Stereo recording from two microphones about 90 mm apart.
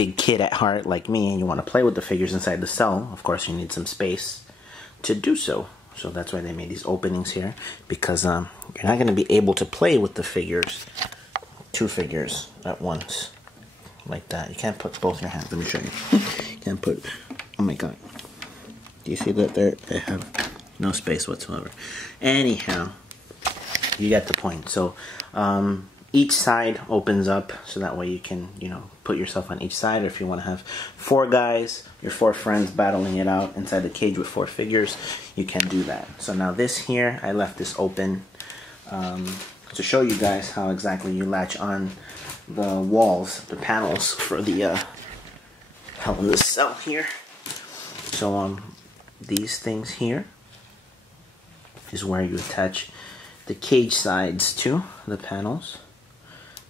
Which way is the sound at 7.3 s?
35° left (ahead or behind).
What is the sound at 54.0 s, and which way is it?
Speech, 20° left (ahead or behind).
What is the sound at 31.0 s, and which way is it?
Speech, 35° left (ahead or behind).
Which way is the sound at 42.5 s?
15° left (ahead or behind).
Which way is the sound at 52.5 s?
20° left (ahead or behind).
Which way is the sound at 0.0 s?
55° left (ahead or behind).